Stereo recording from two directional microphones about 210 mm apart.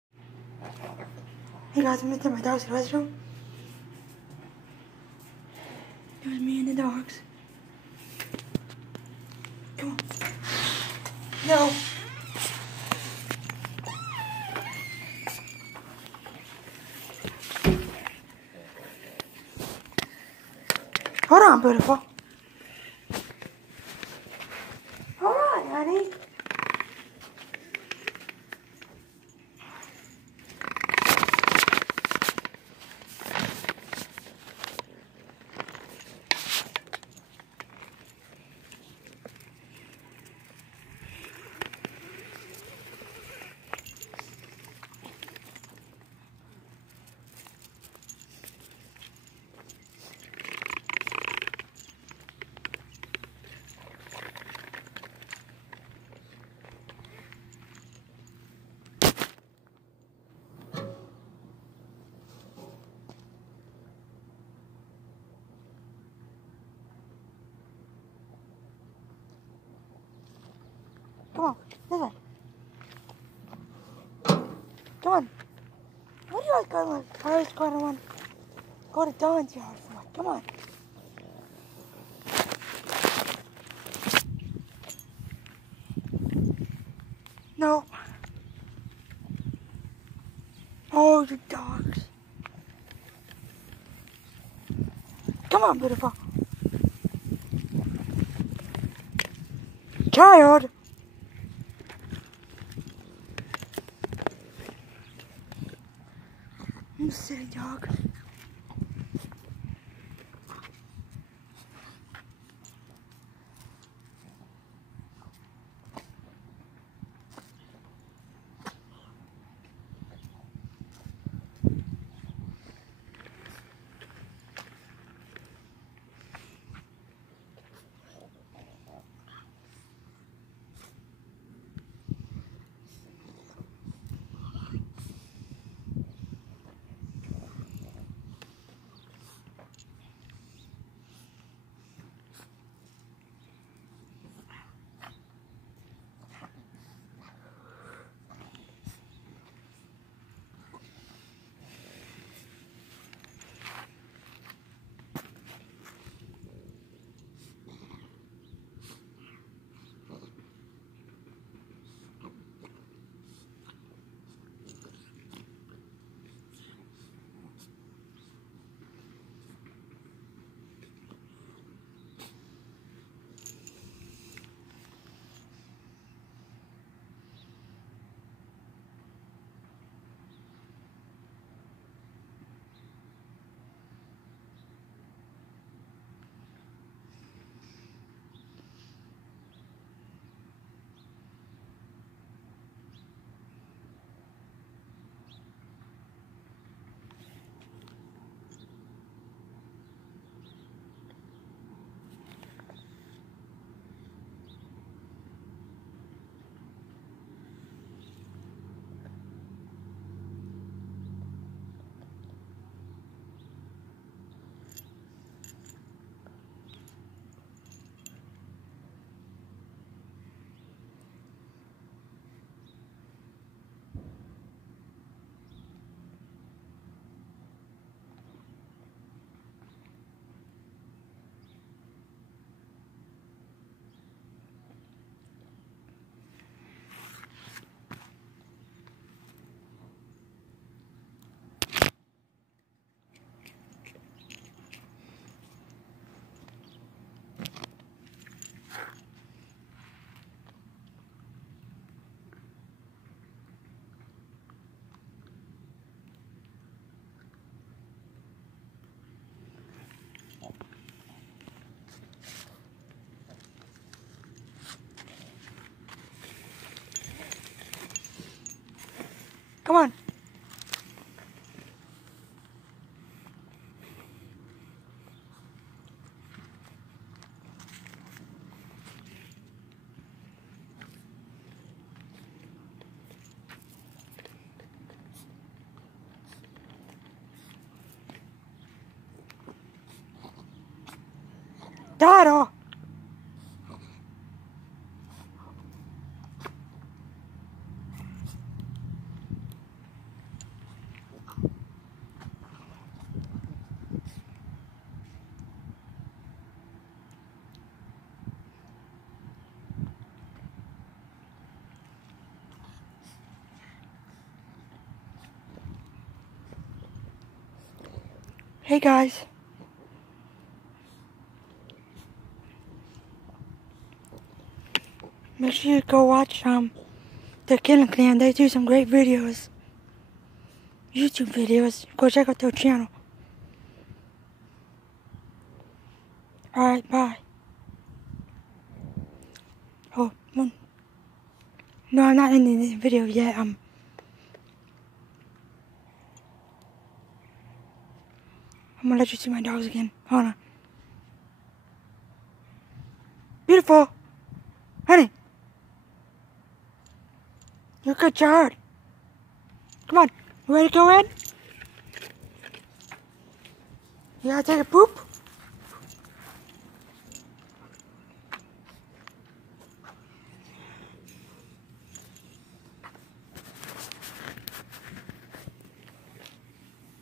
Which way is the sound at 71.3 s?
10° left (ahead or behind).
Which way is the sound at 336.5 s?
5° right (ahead or behind).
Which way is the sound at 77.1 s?
10° right (ahead or behind).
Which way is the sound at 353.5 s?
5° right (ahead or behind).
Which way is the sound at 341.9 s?
5° right (ahead or behind).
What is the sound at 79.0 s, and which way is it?
Speech, centre (ahead or behind).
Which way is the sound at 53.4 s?
10° right (ahead or behind).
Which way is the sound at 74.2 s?
15° left (ahead or behind).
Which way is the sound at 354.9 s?
5° right (ahead or behind).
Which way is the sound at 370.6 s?
30° right (ahead or behind).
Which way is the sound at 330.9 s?
Centre (ahead or behind).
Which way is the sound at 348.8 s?
Centre (ahead or behind).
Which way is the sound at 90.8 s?
25° right (ahead or behind).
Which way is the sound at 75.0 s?
5° left (ahead or behind).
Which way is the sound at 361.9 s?
35° right (ahead or behind).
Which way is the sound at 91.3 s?
15° right (ahead or behind).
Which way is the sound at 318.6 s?
Centre (ahead or behind).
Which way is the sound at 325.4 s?
Centre (ahead or behind).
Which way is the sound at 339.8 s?
5° right (ahead or behind).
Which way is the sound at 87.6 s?
10° left (ahead or behind).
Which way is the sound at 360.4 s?
20° right (ahead or behind).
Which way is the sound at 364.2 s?
10° right (ahead or behind).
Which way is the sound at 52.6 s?
35° right (ahead or behind).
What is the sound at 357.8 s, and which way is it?
Speech, 10° right (ahead or behind).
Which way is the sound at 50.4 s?
40° right (ahead or behind).